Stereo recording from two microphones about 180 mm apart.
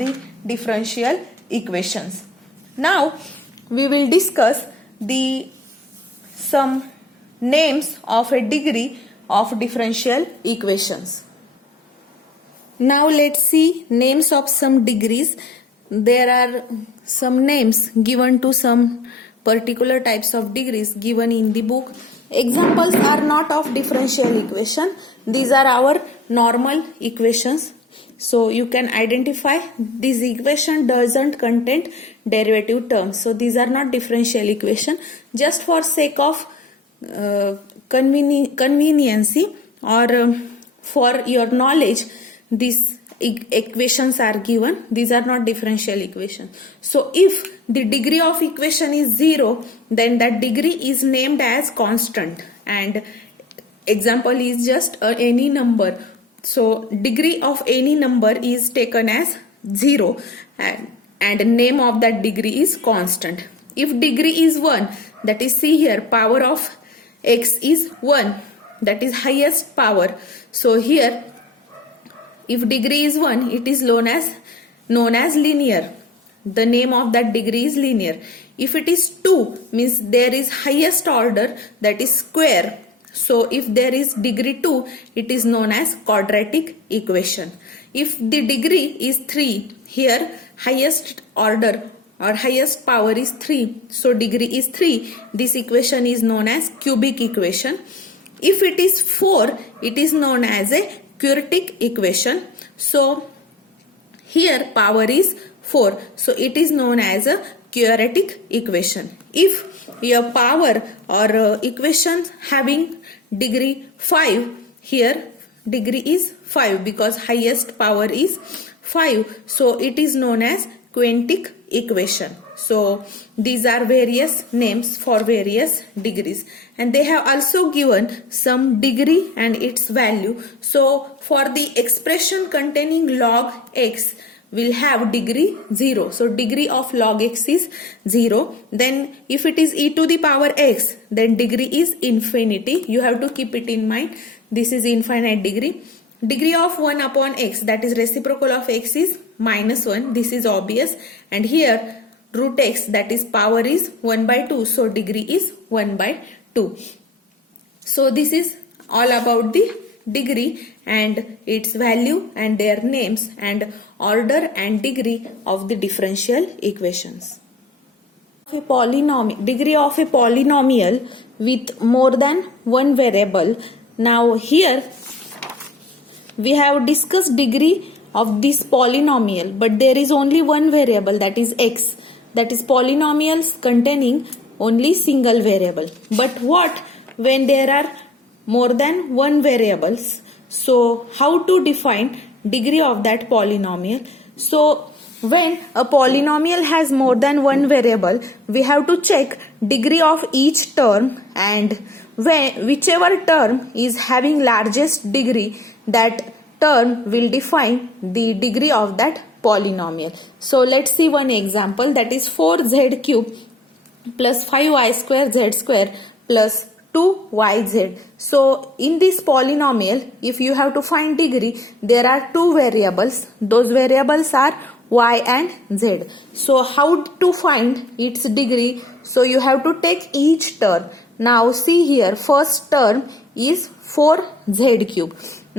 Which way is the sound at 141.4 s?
55° left (ahead or behind).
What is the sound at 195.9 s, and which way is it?
A woman's voice, 15° left (ahead or behind).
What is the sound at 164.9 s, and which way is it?
A woman's voice, 45° left (ahead or behind).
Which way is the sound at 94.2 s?
50° left (ahead or behind).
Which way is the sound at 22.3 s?
25° left (ahead or behind).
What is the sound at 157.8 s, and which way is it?
A woman's voice, 55° left (ahead or behind).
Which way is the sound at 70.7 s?
55° left (ahead or behind).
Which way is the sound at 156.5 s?
40° left (ahead or behind).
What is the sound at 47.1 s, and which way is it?
A woman's voice, 50° left (ahead or behind).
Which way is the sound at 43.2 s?
50° left (ahead or behind).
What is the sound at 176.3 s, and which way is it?
A woman's voice, 35° left (ahead or behind).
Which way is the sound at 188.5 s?
35° left (ahead or behind).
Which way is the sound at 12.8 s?
45° left (ahead or behind).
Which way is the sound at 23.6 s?
20° left (ahead or behind).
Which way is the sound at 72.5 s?
55° left (ahead or behind).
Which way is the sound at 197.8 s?
15° left (ahead or behind).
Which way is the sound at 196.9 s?
5° right (ahead or behind).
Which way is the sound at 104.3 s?
70° left (ahead or behind).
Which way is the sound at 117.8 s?
55° left (ahead or behind).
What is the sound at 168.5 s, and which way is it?
A woman's voice, 30° left (ahead or behind).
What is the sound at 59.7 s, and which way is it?
A woman's voice, 70° left (ahead or behind).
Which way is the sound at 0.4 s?
5° left (ahead or behind).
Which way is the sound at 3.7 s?
20° left (ahead or behind).